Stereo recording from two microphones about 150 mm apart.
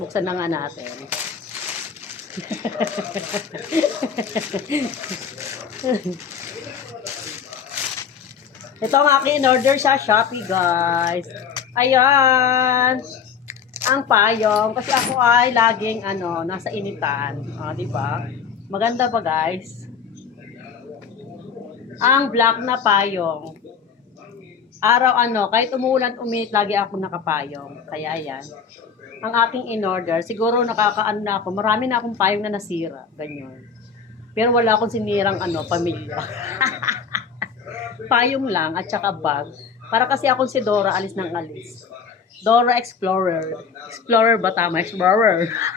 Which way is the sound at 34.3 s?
15° right (ahead or behind).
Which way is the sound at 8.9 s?
20° right (ahead or behind).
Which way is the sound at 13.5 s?
15° right (ahead or behind).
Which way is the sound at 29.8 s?
15° right (ahead or behind).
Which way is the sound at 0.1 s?
20° right (ahead or behind).